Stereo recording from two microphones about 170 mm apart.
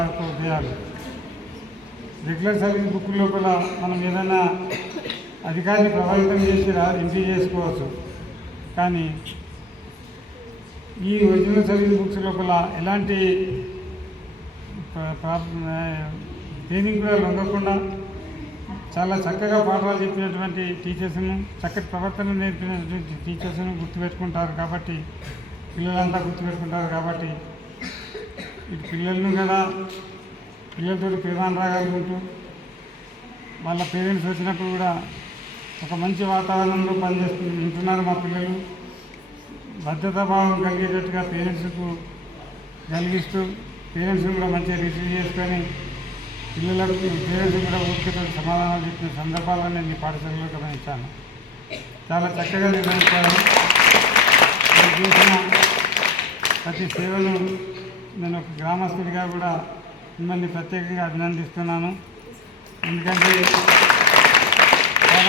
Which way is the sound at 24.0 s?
20° right (ahead or behind).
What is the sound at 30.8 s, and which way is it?
Speech, 25° right (ahead or behind).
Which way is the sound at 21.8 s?
20° right (ahead or behind).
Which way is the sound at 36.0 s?
25° right (ahead or behind).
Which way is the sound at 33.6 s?
20° right (ahead or behind).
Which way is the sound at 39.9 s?
20° right (ahead or behind).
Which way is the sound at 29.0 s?
25° right (ahead or behind).